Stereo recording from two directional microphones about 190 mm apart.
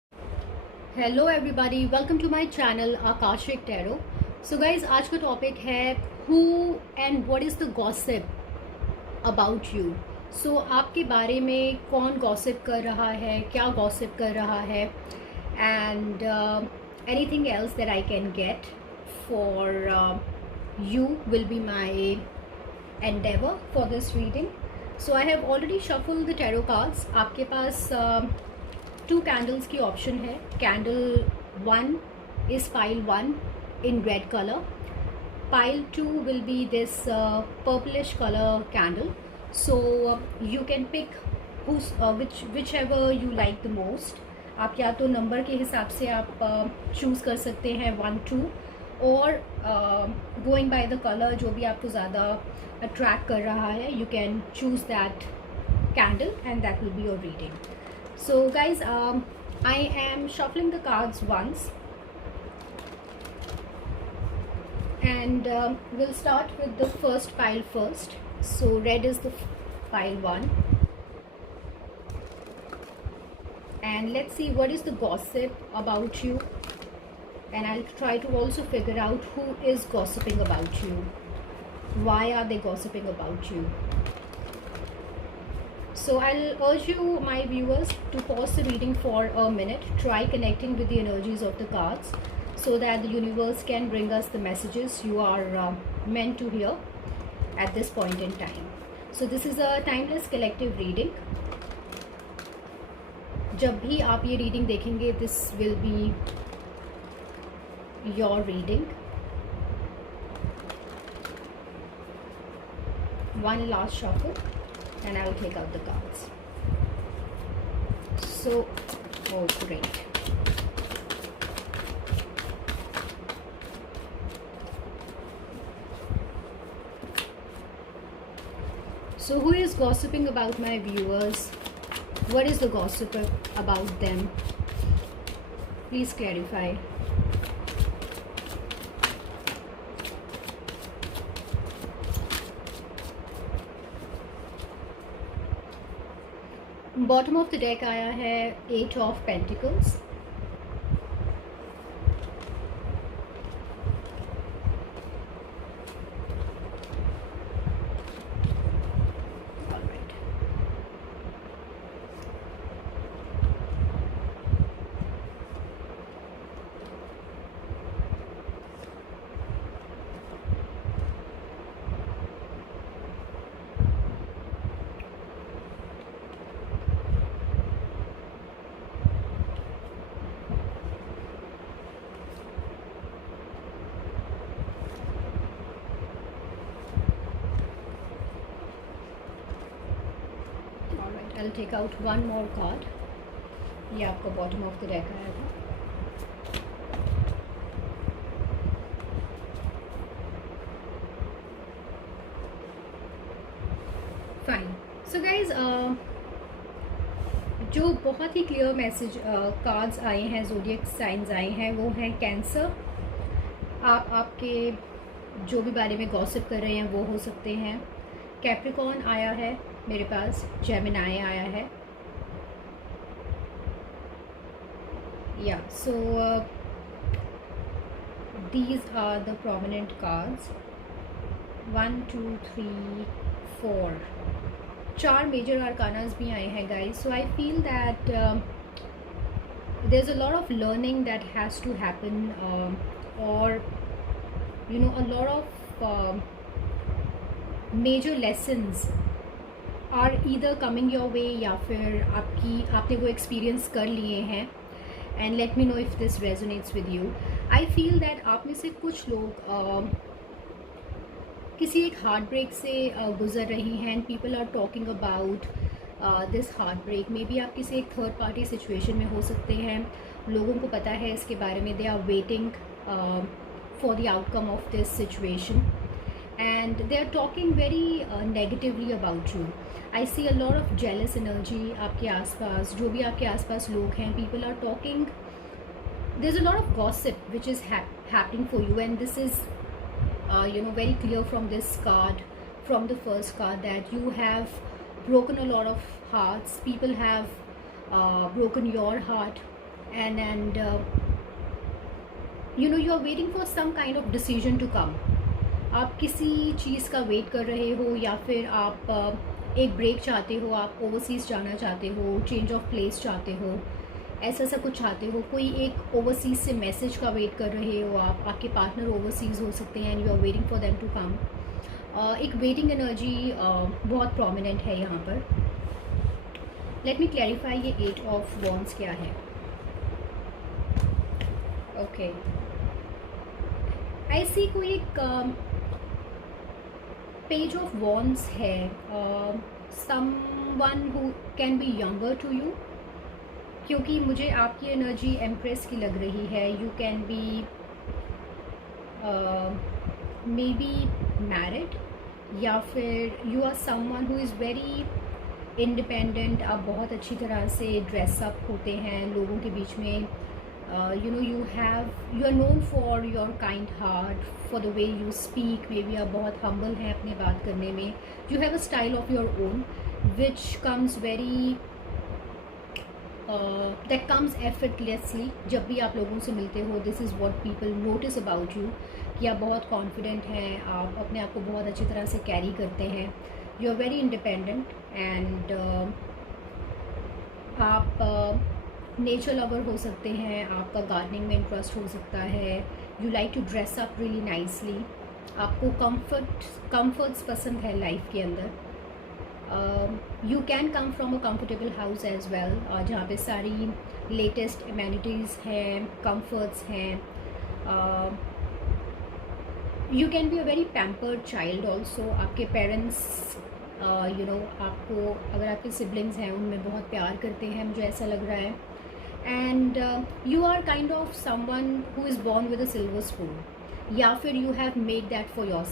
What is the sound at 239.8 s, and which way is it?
A woman's voice, 50° left (ahead or behind).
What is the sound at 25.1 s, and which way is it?
A woman's voice, 50° left (ahead or behind).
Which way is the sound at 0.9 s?
55° left (ahead or behind).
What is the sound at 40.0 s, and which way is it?
A woman's voice, 45° left (ahead or behind).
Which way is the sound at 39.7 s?
55° left (ahead or behind).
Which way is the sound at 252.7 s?
45° left (ahead or behind).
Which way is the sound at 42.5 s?
50° left (ahead or behind).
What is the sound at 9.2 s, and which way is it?
A woman's voice, 45° left (ahead or behind).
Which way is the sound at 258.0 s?
50° left (ahead or behind).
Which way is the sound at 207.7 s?
50° left (ahead or behind).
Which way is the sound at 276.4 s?
50° left (ahead or behind).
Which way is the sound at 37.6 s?
45° left (ahead or behind).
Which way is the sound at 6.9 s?
50° left (ahead or behind).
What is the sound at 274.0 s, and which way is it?
A woman's voice, 50° left (ahead or behind).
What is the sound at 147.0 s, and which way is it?
A woman's voice, 45° left (ahead or behind).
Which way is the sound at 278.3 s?
50° left (ahead or behind).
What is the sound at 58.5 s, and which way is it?
A woman's voice, 50° left (ahead or behind).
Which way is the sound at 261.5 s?
50° left (ahead or behind).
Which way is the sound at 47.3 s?
45° left (ahead or behind).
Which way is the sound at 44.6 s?
45° left (ahead or behind).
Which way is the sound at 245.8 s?
50° left (ahead or behind).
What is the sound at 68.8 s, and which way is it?
A woman's voice, 45° left (ahead or behind).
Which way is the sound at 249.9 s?
50° left (ahead or behind).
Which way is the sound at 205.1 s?
50° left (ahead or behind).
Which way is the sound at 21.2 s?
50° left (ahead or behind).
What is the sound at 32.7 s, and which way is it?
A woman's voice, 45° left (ahead or behind).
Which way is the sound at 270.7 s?
50° left (ahead or behind).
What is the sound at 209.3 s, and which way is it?
A woman's voice, 50° left (ahead or behind).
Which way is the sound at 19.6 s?
50° left (ahead or behind).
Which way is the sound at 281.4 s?
50° left (ahead or behind).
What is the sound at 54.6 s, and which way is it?
A woman's voice, 40° left (ahead or behind).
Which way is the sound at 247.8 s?
50° left (ahead or behind).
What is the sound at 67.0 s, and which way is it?
A woman's voice, 45° left (ahead or behind).